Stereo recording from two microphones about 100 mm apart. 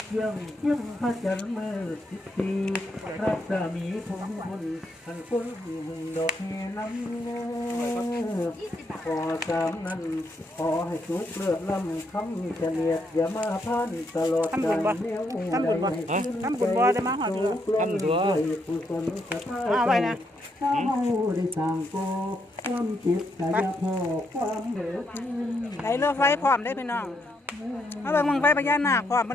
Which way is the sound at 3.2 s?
5° left (ahead or behind).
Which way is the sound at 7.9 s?
30° left (ahead or behind).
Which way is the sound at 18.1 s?
60° right (ahead or behind).